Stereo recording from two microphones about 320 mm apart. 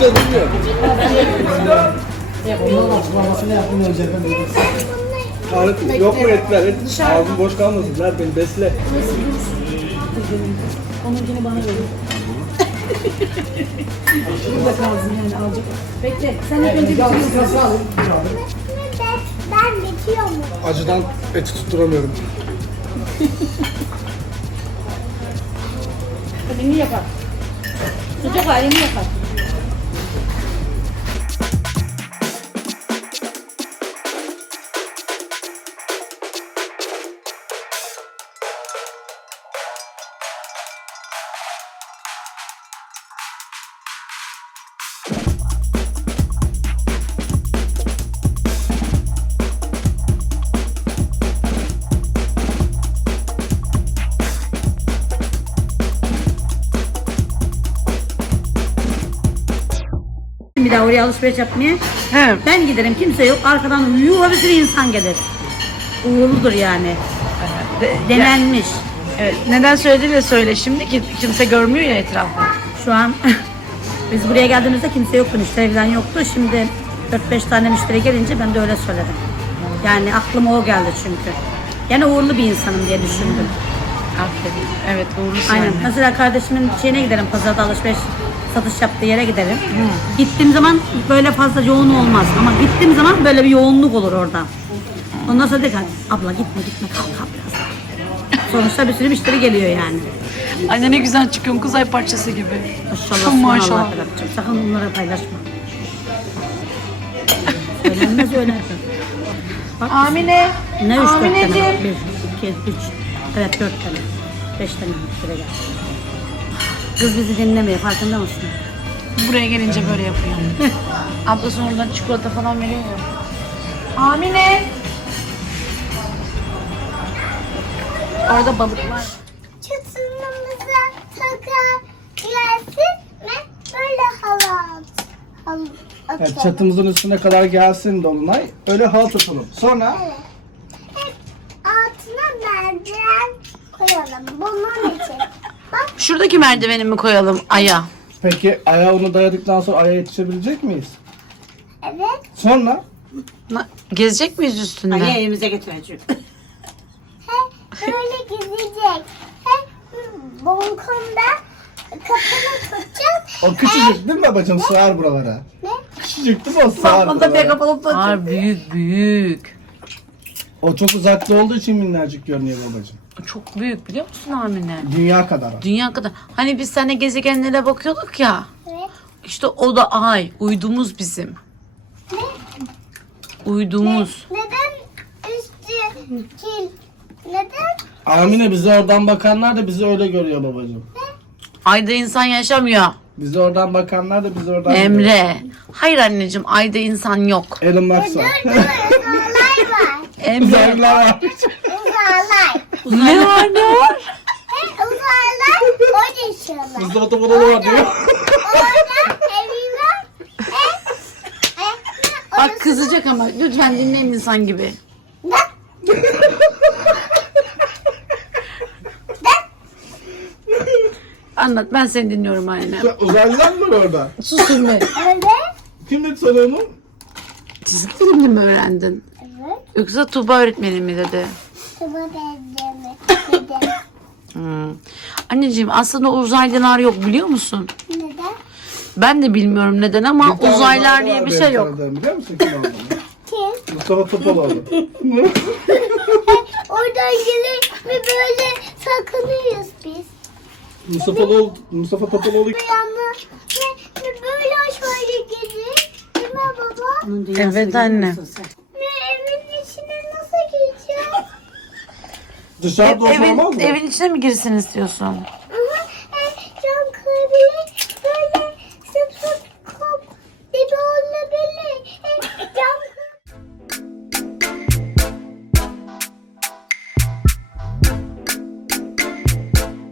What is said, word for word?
Yok mu etler? Et. Ağzın boş kalmasın. Ver beni besle. Onunkini bana verin. Burada kalsın yani alacak. Bekle. Sen hep önce bitiriyorsun. Ben bitiyor mu? Acıdan eti tutturamıyorum. Elini yapar. Sıcak halini yapar. Bir daha oraya alışveriş yapmaya. He. Ben giderim, kimse yok. Arkadan yuva bir sürü insan gelir. Uğurludur yani. Evet. Denenmiş. Evet. Neden söylediğini söyle şimdi ki kimse görmüyor ya etrafı. Şu an biz buraya geldiğimizde kimse yoktu, müşteri falan yoktu. Şimdi dört beş tane müşteri gelince ben de öyle söyledim. Yani aklıma o geldi çünkü. Yani uğurlu bir insanım diye düşündüm. Aferin. Evet, uğurlusun. Aynen. Yani. Mesela kardeşimin şeyine giderim, pazarda alışveriş satış yaptığı yere giderim. Hmm. Gittiğim zaman böyle fazla yoğun olmaz ama gittiğim zaman böyle bir yoğunluk olur orada. Ondan sonra dedik, abla gitme gitme kalk kalk biraz daha. Sonuçta bir sürü müşteri geliyor yani. Anne ne güzel çıkıyorsun, kız ay parçası gibi. Maşallah. Maşallah. Sakın bunları paylaşma. Söylenmez öyle. Bak, Amine. Ne üç dört tane? Bir, iki, üç. Evet dört tane. Beş tane müşteri geldi. Kız bizi dinlemiyor, farkında mısın? Buraya gelince böyle yapıyor. Ablası oradan çikolata falan veriyor ya. Amine! Orada balık var. Çıtırmamıza takar gelsin mi? Böyle halat. Halat evet, çatımızın üstüne kadar gelsin Dolunay. Öyle halat atalım. Sonra? Evet. Hep altına merdiven koyalım. Bunun için. Bak. Şuradaki merdiveni mi koyalım aya? Peki aya onu dayadıktan sonra aya yetişebilecek miyiz? Evet. Sonra? Gezecek miyiz üstünde? Aya evimize getirecek. He böyle gezecek. He balkonda kapını tutacağız. O küçücük değil mi babacığım? Ne? Sığar buralara. Ne? Küçücük değil mi o sığar buralara? Sığar büyük büyük. O çok uzakta olduğu için minnacık görünüyor babacığım. Çok büyük biliyor musun Amine? Dünya kadar. Dünya kadar. Hani biz seninle gezegenlere bakıyorduk ya. Evet. İşte o da ay. Uydumuz bizim. Ne? Uydumuz. Ne? Neden üstü kil? Neden? Amine bize oradan bakanlar da bizi öyle görüyor babacığım. Ne? Ayda insan yaşamıyor. Bize oradan bakanlar da bizi oradan Emre. Görüyor. Hayır anneciğim ayda insan yok. Elon Musk var. Dur dur uzaylılar var. Emre. Uzaylılar var. Uzaylılar. Ne var ne var? Uzaylılar orada yaşıyorlar. Bizde otomodalı var diyor. Orada evi var. Bak kızacak ama lütfen dinleyin insan gibi. Ne? Anlat ben seni dinliyorum anne. Uzaylılar mı orada? Susun be. Evet. Kim dedi sana onu? Çizgi filmini mi öğrendin? Evet. Yoksa Tuba öğretmenim mi dedi? Tuba öğretmenim dedi. Hmm. Anneciğim aslında uzaylılar yok biliyor musun? Neden? Ben de bilmiyorum neden ama uzaylılar diye bir şey yok. Biliyor musun kim olduğunu? Kim? Mustafa Topaloğlu. Oradan gelip ve böyle sakınıyoruz biz. Mustafa Topaloğlu, Mustafa Topaloğlu. Ve böyle aşağıya gelir. Değil mi baba? Evet anne. Ne evin içine nasıl gireceğiz? Dışarıda e, evin, olmaz mı? Evin içine mi girsin istiyorsun? Aha. E, cam kırabilir. Böyle sıp sıp kop gibi olabilir. E, cam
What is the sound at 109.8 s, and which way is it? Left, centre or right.
A woman's voice, centre.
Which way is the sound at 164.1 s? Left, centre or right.
Right.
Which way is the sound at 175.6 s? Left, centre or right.
Centre.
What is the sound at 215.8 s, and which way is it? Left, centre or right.
Chuckle, right.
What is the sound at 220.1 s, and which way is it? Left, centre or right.
Whimper, right.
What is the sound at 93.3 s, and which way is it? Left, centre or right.
A woman's voice, centre.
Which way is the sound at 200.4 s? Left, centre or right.
Right.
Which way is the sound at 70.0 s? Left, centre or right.
Centre.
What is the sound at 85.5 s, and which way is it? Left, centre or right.
Speech, centre.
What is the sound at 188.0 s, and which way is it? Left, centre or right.
Speech, right.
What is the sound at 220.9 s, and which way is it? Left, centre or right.
A woman's voice, centre.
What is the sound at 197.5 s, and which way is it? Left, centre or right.
Speech, right.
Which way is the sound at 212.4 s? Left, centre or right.
Centre.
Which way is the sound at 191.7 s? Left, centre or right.
Centre.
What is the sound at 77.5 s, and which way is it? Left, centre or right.
Speech, centre.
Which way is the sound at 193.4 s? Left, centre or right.
Right.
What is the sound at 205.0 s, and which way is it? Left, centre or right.
Children playing, centre.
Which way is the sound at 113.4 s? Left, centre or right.
Centre.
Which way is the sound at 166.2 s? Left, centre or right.
Right.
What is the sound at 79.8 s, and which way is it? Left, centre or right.
Speech, centre.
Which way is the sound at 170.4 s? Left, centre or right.
Right.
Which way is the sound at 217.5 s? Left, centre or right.
Right.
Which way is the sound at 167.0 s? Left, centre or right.
Centre.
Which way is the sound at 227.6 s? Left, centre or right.
Centre.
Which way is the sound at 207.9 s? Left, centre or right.
Right.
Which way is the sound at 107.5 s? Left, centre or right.
Centre.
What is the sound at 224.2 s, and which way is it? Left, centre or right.
Speech, centre.